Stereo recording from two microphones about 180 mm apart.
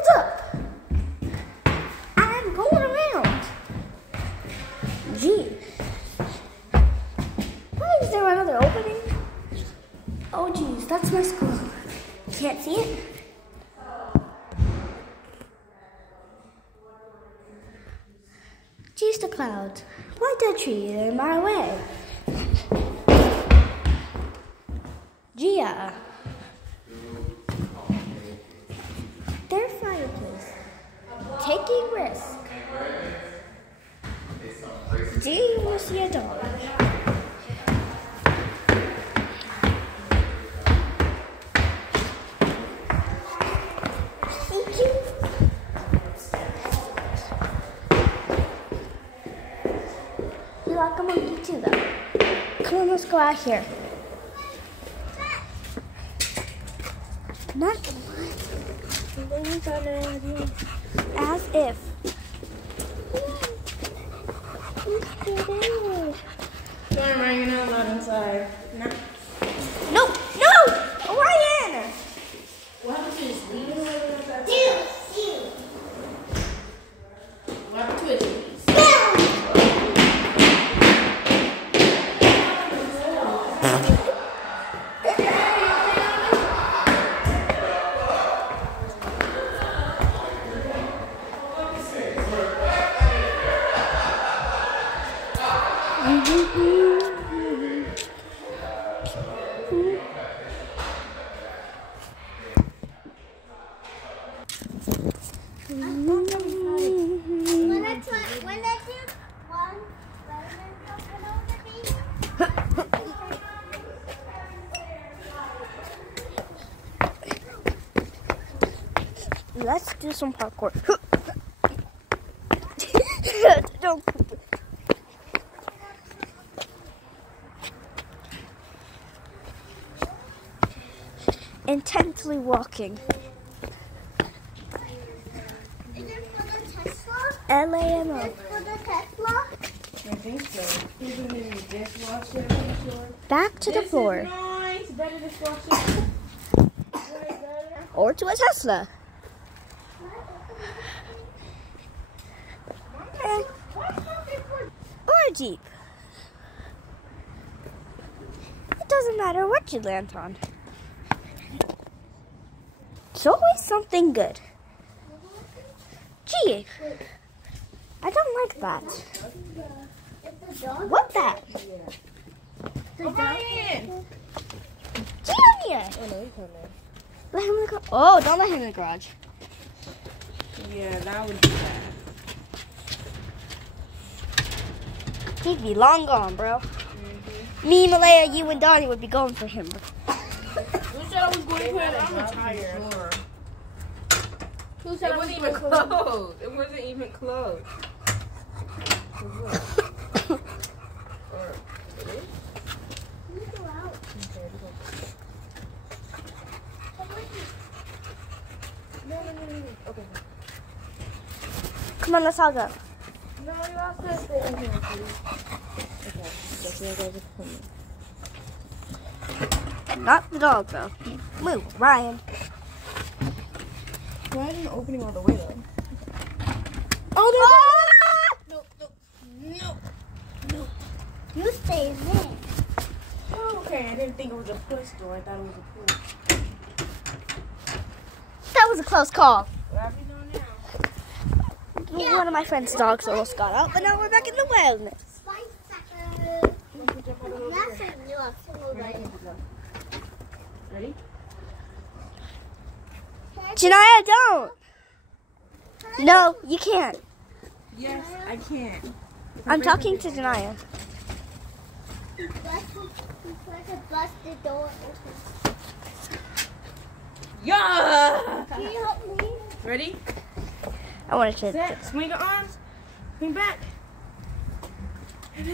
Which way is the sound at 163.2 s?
10° left (ahead or behind).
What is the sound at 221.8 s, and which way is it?
Speech, 15° left (ahead or behind).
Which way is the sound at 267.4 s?
Centre (ahead or behind).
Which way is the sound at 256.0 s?
10° left (ahead or behind).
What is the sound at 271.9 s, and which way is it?
A woman's voice, 15° left (ahead or behind).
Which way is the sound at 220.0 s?
Centre (ahead or behind).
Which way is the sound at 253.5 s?
Centre (ahead or behind).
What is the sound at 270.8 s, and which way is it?
A woman's voice, 10° right (ahead or behind).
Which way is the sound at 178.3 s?
45° left (ahead or behind).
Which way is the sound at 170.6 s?
15° left (ahead or behind).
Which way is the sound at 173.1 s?
60° left (ahead or behind).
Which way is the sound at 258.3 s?
60° left (ahead or behind).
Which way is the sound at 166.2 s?
5° left (ahead or behind).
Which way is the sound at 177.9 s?
30° left (ahead or behind).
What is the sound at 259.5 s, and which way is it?
A woman's voice, 10° right (ahead or behind).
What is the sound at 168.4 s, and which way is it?
A woman's voice, 15° left (ahead or behind).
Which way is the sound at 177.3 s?
10° left (ahead or behind).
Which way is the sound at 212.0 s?
15° left (ahead or behind).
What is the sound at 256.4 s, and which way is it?
Speech, 5° right (ahead or behind).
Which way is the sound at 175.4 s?
35° left (ahead or behind).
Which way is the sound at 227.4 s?
20° right (ahead or behind).